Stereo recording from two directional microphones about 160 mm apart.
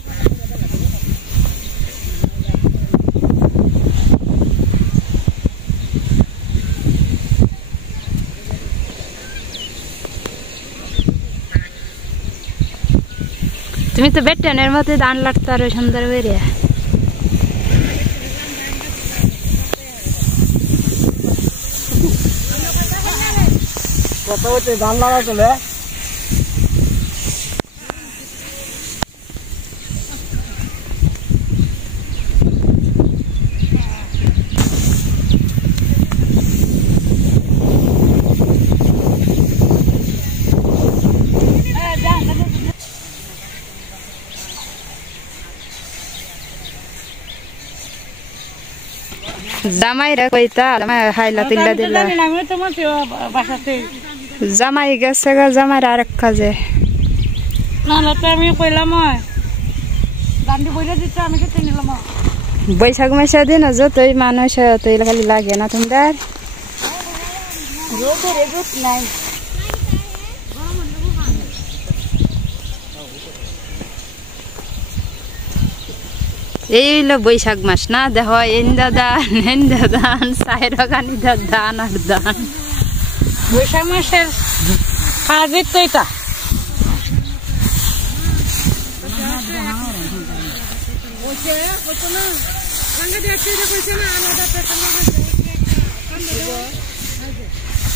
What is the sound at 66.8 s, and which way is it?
Vehicle, 25° right (ahead or behind).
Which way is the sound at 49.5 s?
10° right (ahead or behind).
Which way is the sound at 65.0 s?
35° right (ahead or behind).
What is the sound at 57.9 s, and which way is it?
Speech, 5° left (ahead or behind).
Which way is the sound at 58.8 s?
10° left (ahead or behind).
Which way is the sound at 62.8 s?
15° right (ahead or behind).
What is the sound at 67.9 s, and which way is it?
Speech, 25° right (ahead or behind).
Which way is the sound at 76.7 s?
Centre (ahead or behind).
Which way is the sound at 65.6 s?
25° right (ahead or behind).